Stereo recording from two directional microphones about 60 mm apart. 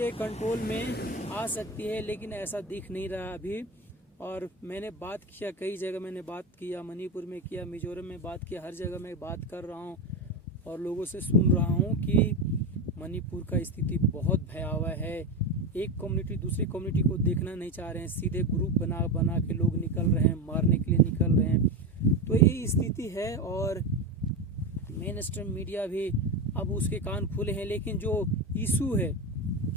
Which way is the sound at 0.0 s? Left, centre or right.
Left.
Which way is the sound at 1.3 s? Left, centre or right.
Left.